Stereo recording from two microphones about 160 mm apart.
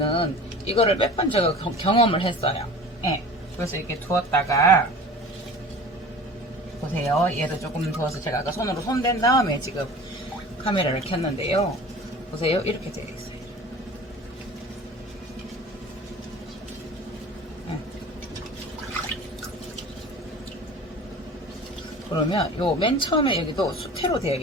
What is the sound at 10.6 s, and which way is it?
Speech, 35° left (ahead or behind).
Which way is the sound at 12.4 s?
35° left (ahead or behind).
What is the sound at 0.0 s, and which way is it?
Speech, 35° left (ahead or behind).